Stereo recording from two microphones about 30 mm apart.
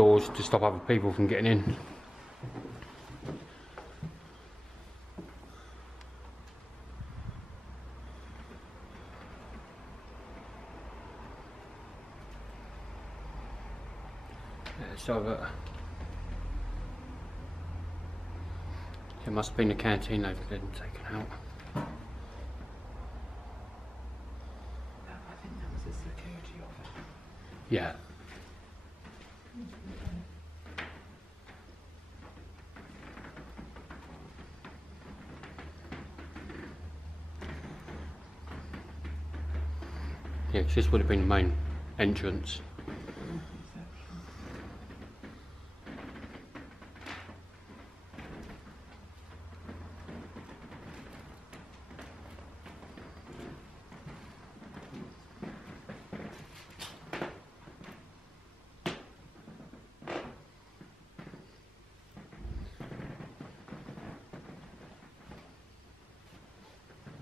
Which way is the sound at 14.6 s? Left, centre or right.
Centre.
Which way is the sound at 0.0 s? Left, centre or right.
Centre.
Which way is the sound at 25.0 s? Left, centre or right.
Right.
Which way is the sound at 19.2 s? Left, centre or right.
Centre.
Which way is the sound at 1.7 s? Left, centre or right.
Centre.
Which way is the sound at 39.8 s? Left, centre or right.
Centre.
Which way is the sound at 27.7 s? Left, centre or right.
Centre.